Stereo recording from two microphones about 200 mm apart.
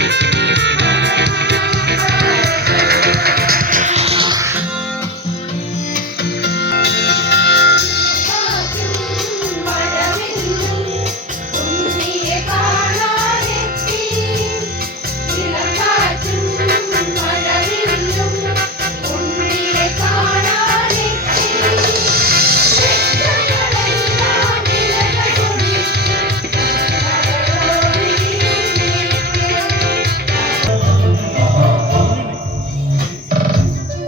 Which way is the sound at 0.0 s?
60° right (ahead or behind).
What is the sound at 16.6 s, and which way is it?
Music, 50° right (ahead or behind).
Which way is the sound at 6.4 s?
55° left (ahead or behind).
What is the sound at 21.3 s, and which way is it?
Music, 45° right (ahead or behind).